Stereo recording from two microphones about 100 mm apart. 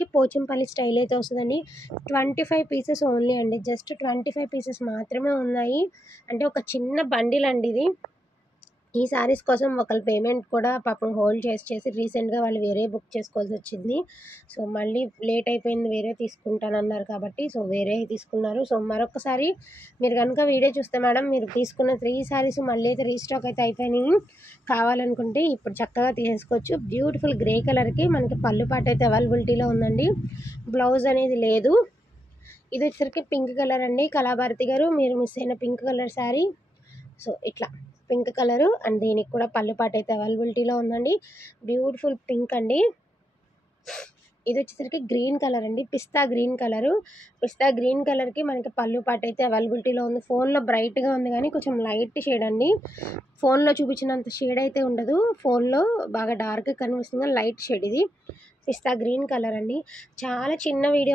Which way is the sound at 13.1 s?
Centre (ahead or behind).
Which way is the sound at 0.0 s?
15° left (ahead or behind).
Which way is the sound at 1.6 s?
25° left (ahead or behind).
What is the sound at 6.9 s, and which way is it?
A woman's voice, 5° left (ahead or behind).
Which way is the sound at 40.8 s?
30° left (ahead or behind).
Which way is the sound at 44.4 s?
25° left (ahead or behind).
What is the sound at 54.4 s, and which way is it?
A woman's voice, 35° left (ahead or behind).